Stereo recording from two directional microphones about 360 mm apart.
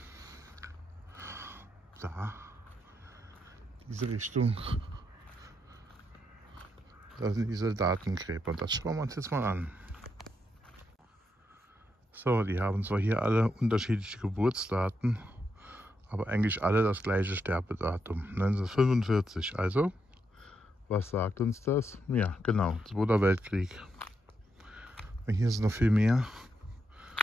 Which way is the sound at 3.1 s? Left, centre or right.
Centre.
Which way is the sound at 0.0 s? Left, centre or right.
Centre.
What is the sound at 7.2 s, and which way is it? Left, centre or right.
Speech, centre.